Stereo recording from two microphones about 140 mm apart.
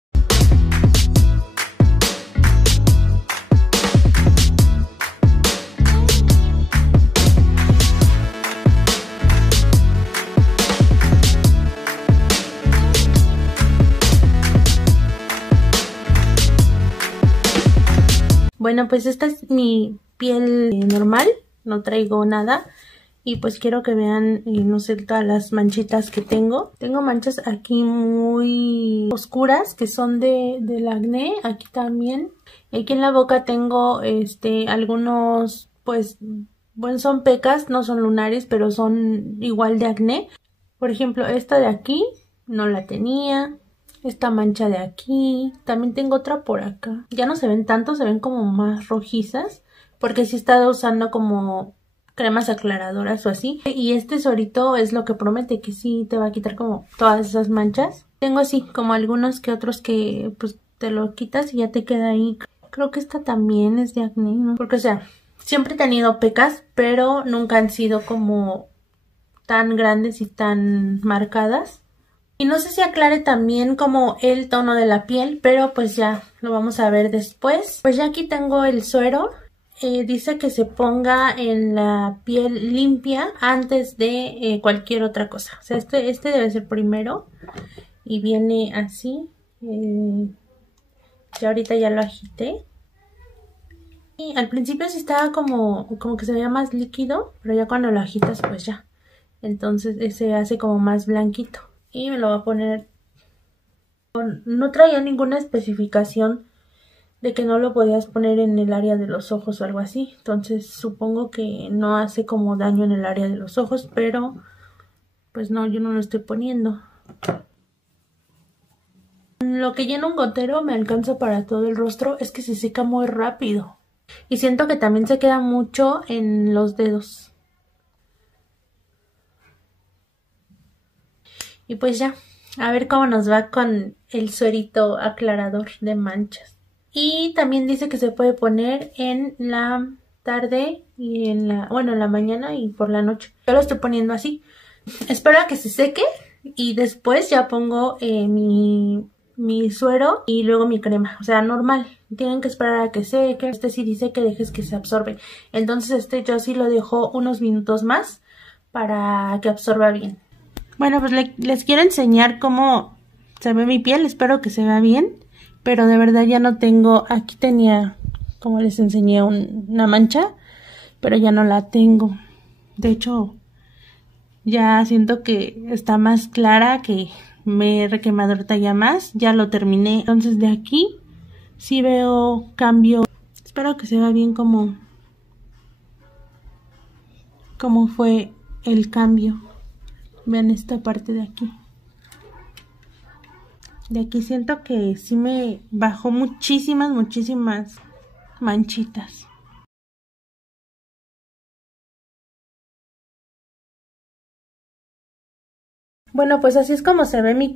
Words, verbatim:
Bueno, pues esta es mi piel normal, no traigo nada. Y pues quiero que vean, eh, no sé, todas las manchitas que tengo. Tengo manchas aquí muy oscuras que son de, del acné, aquí también. Y aquí en la boca tengo este algunos, pues, bueno, son pecas, no son lunares, pero son igual de acné. Por ejemplo, esta de aquí no la tenía. Esta mancha de aquí. También tengo otra por acá. Ya no se ven tanto, se ven como más rojizas. Porque sí he estado usando como cremas aclaradoras o así. Y este sorito es lo que promete, que sí te va a quitar como todas esas manchas. Tengo así como algunos que otros que pues te lo quitas y ya te queda ahí. Creo que esta también es de acné, ¿no? Porque o sea, siempre he tenido pecas, pero nunca han sido como tan grandes y tan marcadas. Y no sé si aclare también como el tono de la piel, pero pues ya lo vamos a ver después. Pues ya aquí tengo el suero. Eh, dice que se ponga en la piel limpia antes de eh, cualquier otra cosa. O sea, este, este debe ser primero. Y viene así. Eh, ya ahorita ya lo agité. Y al principio sí estaba como, como que se veía más líquido, pero ya cuando lo agitas pues ya. Entonces se hace como más blanquito. Y me lo voy a poner. No traía ninguna especificación de que no lo podías poner en el área de los ojos o algo así. Entonces supongo que no hace como daño en el área de los ojos, pero pues no, yo no lo estoy poniendo. Lo que llena un gotero me alcanza para todo el rostro, es que se seca muy rápido. Y siento que también se queda mucho en los dedos. Y pues ya, a ver cómo nos va con el suerito aclarador de manchas. Y también dice que se puede poner en la tarde y en la, bueno, en la mañana y por la noche. Yo lo estoy poniendo así. Espero a que se seque y después ya pongo eh, mi, mi suero y luego mi crema. O sea, normal. Tienen que esperar a que seque. Este sí dice que dejes que se absorbe. Entonces este yo sí lo dejo unos minutos más para que absorba bien. Bueno, pues le, les quiero enseñar cómo se ve mi piel. Espero que se vea bien. Pero de verdad ya no tengo, aquí tenía, como les enseñé, un, una mancha, pero ya no la tengo. De hecho, ya siento que está más clara, que me he requemado ahorita ya más, ya lo terminé. Entonces de aquí sí veo cambio. Espero que se vea bien como, como fue el cambio. Vean esta parte de aquí. De aquí siento que sí me bajó muchísimas, muchísimas manchitas. Bueno, pues así es como se ve mi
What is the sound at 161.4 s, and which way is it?
A woman's voice, 10° right (ahead or behind).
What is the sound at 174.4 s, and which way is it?
A woman's voice, 20° right (ahead or behind).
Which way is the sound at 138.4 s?
Centre (ahead or behind).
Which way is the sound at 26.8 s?
20° left (ahead or behind).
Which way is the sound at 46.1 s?
5° right (ahead or behind).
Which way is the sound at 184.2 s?
20° right (ahead or behind).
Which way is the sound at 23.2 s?
5° left (ahead or behind).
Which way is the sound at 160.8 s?
15° right (ahead or behind).